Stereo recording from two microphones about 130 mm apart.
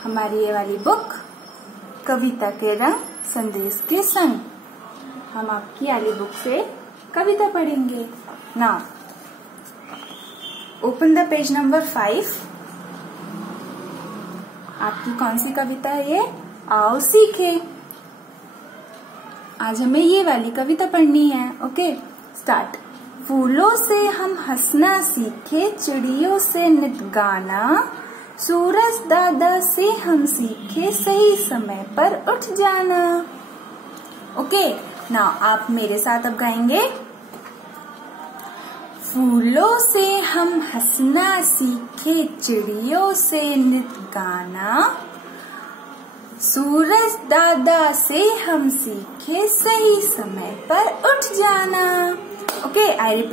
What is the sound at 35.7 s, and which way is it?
A woman's voice, 25° left (ahead or behind).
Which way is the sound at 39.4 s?
25° left (ahead or behind).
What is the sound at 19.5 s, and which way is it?
A woman's voice, 25° left (ahead or behind).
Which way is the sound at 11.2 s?
15° left (ahead or behind).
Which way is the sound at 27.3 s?
25° left (ahead or behind).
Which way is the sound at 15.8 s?
15° left (ahead or behind).